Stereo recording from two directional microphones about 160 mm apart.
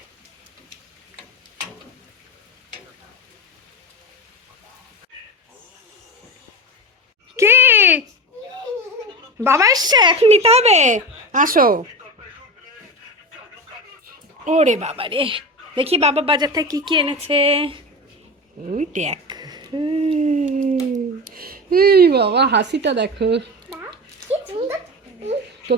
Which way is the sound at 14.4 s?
50° right (ahead or behind).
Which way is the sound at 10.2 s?
40° right (ahead or behind).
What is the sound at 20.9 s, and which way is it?
Speech, 70° right (ahead or behind).